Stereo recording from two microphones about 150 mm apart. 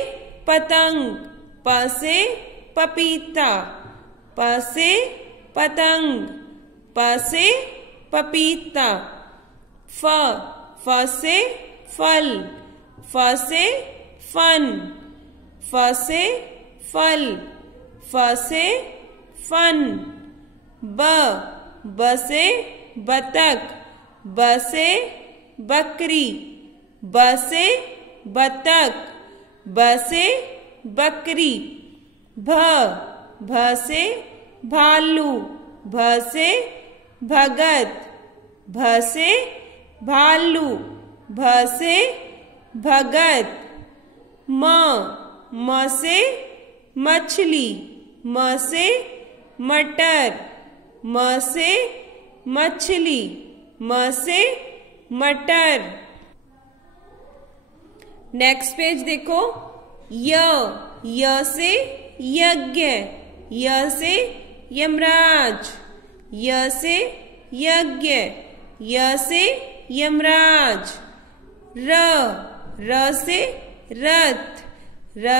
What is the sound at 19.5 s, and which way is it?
A man's voice, 55° right (ahead or behind).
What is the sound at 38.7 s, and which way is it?
A woman's voice, 55° right (ahead or behind).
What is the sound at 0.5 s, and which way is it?
A woman's voice, 55° right (ahead or behind).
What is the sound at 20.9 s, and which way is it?
Music, 55° right (ahead or behind).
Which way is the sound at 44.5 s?
55° right (ahead or behind).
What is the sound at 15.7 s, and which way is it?
A woman's voice, 55° right (ahead or behind).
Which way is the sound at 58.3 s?
80° right.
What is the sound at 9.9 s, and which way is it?
A woman's voice, 55° right (ahead or behind).